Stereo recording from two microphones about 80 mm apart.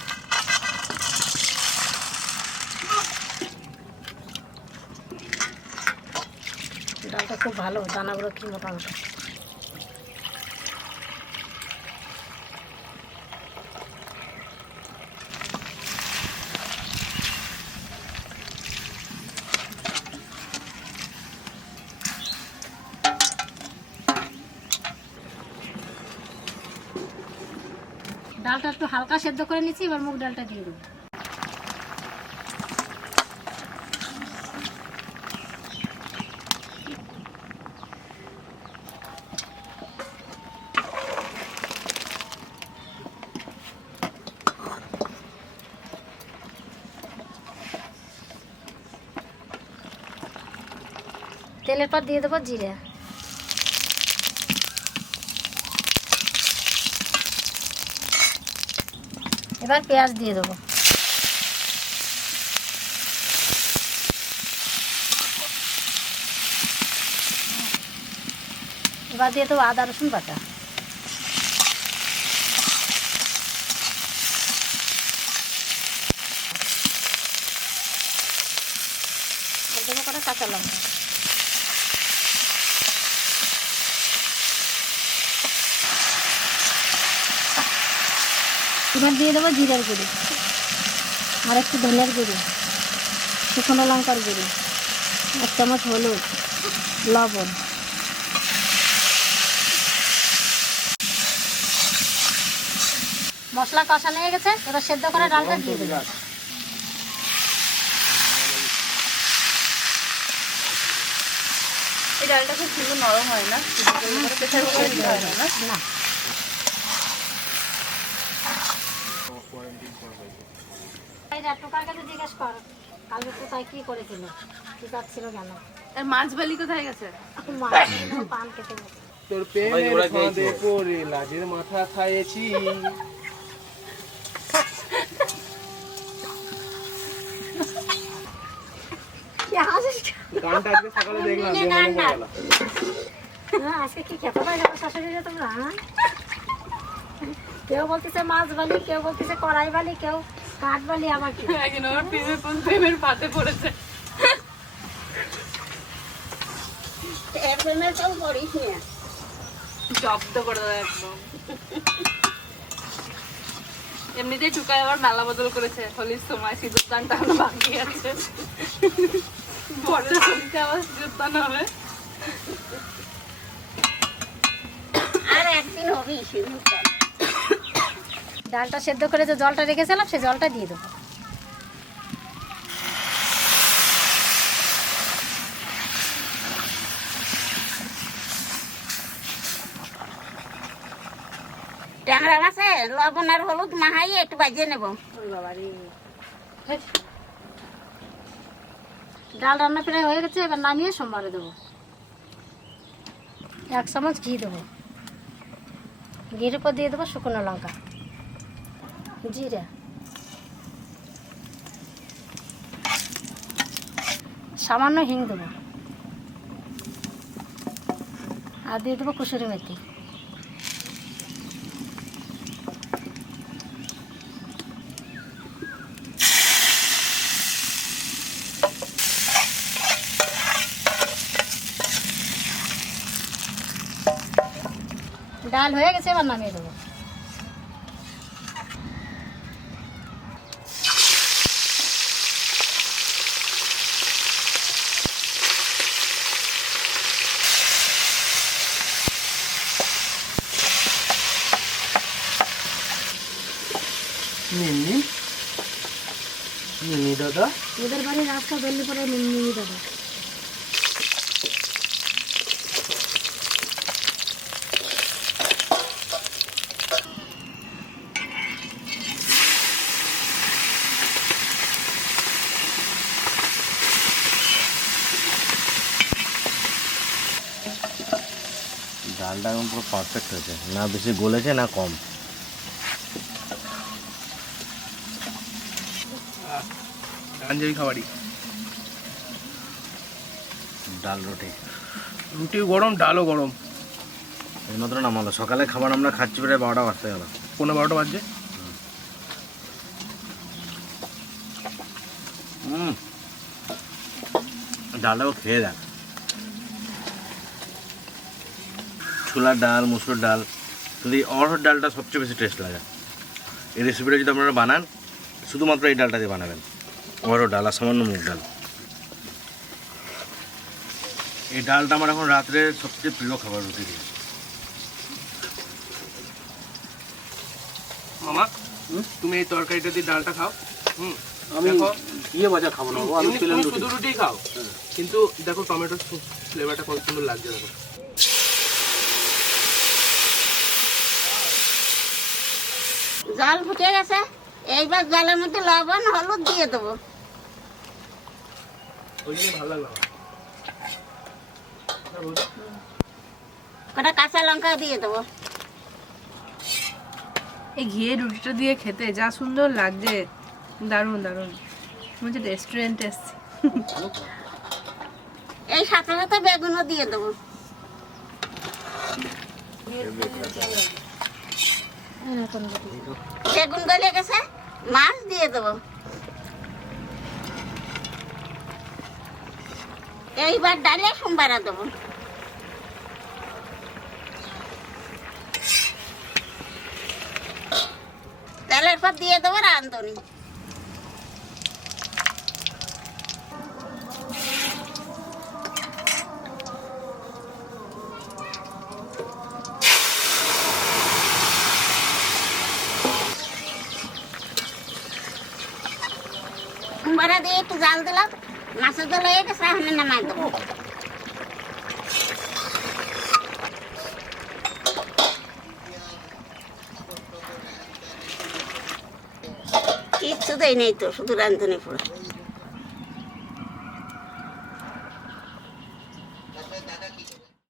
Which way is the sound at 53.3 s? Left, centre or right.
Centre.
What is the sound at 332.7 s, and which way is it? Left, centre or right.
Speech, right.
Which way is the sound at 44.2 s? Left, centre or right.
Centre.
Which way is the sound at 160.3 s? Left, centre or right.
Centre.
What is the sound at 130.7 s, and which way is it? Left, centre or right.
Speech, right.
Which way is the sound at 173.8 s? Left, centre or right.
Centre.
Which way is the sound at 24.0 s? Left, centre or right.
Right.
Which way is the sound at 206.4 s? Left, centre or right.
Centre.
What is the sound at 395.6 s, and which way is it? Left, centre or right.
Dishes, right.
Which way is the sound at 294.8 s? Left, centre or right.
Right.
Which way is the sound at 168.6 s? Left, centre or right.
Left.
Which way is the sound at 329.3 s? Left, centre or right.
Centre.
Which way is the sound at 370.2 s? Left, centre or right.
Right.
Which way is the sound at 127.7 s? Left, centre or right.
Centre.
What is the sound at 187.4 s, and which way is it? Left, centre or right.
Vehicle, centre.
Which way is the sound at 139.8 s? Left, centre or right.
Right.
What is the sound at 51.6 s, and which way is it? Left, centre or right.
A woman's voice, centre.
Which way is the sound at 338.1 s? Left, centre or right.
Centre.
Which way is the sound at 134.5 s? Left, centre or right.
Left.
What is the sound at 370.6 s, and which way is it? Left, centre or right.
Stir, right.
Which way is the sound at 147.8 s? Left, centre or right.
Centre.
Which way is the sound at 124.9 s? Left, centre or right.
Centre.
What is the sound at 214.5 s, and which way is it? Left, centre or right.
Speech, centre.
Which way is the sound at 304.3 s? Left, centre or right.
Right.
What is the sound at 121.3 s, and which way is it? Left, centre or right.
Speech, centre.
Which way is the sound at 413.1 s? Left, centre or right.
Centre.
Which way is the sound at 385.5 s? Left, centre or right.
Right.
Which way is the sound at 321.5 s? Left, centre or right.
Centre.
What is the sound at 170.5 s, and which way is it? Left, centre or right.
Speech, centre.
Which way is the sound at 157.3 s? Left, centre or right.
Right.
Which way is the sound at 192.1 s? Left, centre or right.
Right.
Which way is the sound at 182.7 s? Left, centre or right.
Centre.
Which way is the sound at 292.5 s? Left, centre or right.
Centre.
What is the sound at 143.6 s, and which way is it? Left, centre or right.
Speech, right.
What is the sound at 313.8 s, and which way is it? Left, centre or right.
Speech, centre.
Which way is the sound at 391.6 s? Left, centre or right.
Centre.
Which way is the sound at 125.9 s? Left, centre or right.
Centre.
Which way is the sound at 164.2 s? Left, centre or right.
Centre.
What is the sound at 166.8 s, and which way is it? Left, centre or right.
Speech, left.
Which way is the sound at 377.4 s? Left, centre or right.
Centre.